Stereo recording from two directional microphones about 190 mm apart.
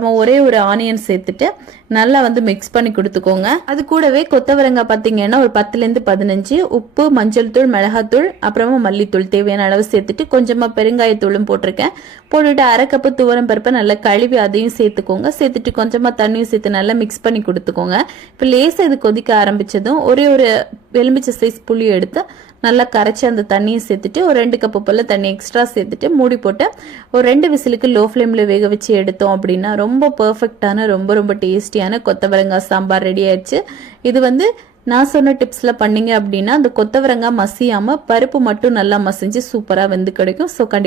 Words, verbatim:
நம்ம ஒரே ஒரு ஆனியன் சேர்த்துட்டு நல்லா வந்து மிக்ஸ் பண்ணி கொடுத்துக்கோங்க. அது கூடவே கொத்தவரங்காய் பாத்தீங்கன்னா ஒரு பத்துல இருந்து பதினஞ்சு, உப்பு, மஞ்சள் தூள், மிளகாத்தூள், அப்புறமா மல்லித்தூள் தேவையான அளவு சேர்த்துட்டு கொஞ்சமா பெருங்காயத்தூளும் போட்டிருக்கேன். போட்டுட்டு அரை கப்பு துவரம் பருப்பை நல்லா கழுவி அதையும் சேர்த்துக்கோங்க. சேர்த்துட்டு கொஞ்சமா தண்ணியும் சேர்த்து நல்லா மிக்ஸ் பண்ணி கொடுத்துக்கோங்க. இப்ப லேசா இது கொதிக்க ஆரம்பிச்சதும் ஒரே ஒரு எலுமிச்சை சைஸ் புளி எடுத்து நல்லா கரைச்சி அந்த தண்ணியை சேர்த்துட்டு ஒரு ரெண்டு கப்பு போல தண்ணி எக்ஸ்ட்ரா சேர்த்துட்டு மூடி போட்டு ஒரு ரெண்டு விசிலுக்கு லோ ஃப்ளேம்ல வேக வச்சு எடுத்தோம் அப்படின்னா ரொம்ப பெர்ஃபெக்டான ரொம்ப ரொம்ப டேஸ்டியான கொத்தவரங்காய் சாம்பார் ரெடி ஆயிடுச்சு. இது வந்து நான் சொன்ன டிப்ஸ்ல பண்ணீங்க அப்படின்னா அந்த கொத்தவரங்காய் மசியாம பருப்பு மட்டும் நல்லா மசிஞ்சு சூப்பரா வெந்து கிடைக்கும். ஸோ கண்டிப்பா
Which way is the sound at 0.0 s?
25° right (ahead or behind).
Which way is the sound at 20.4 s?
25° right (ahead or behind).